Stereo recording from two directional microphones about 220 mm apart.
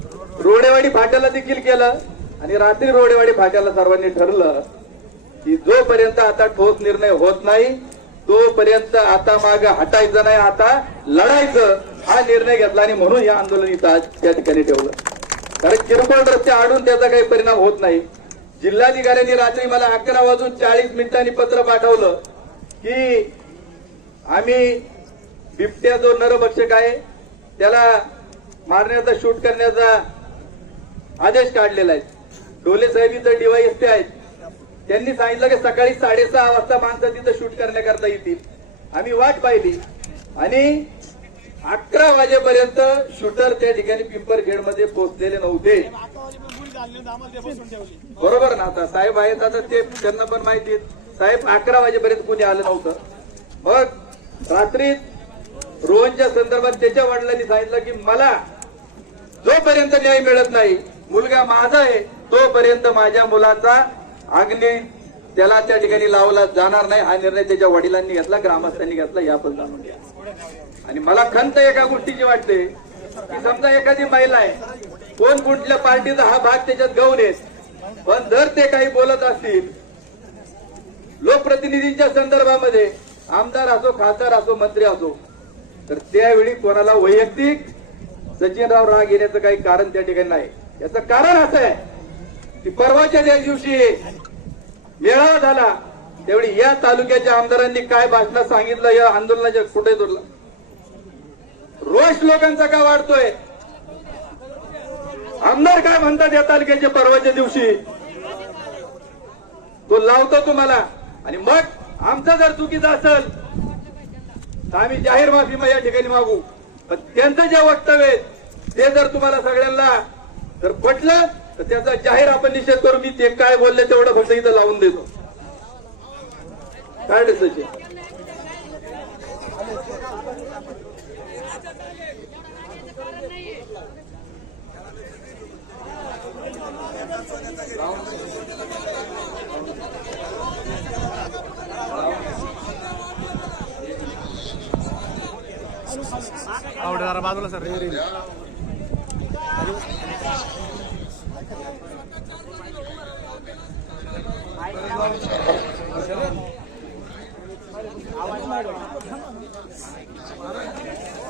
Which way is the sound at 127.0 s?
45° left (ahead or behind).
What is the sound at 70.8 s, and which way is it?
A man's voice, 55° left (ahead or behind).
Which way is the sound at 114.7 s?
50° left (ahead or behind).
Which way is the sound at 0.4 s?
45° left (ahead or behind).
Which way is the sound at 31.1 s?
45° left (ahead or behind).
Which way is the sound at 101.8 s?
45° left (ahead or behind).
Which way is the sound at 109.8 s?
45° left (ahead or behind).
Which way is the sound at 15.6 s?
45° left (ahead or behind).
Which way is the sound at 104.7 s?
30° left (ahead or behind).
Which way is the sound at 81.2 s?
50° left (ahead or behind).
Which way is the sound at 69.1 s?
55° left (ahead or behind).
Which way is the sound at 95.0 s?
45° left (ahead or behind).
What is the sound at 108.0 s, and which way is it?
Chatter, 35° left (ahead or behind).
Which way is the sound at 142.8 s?
15° left (ahead or behind).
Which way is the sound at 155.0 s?
45° left (ahead or behind).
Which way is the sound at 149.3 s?
20° left (ahead or behind).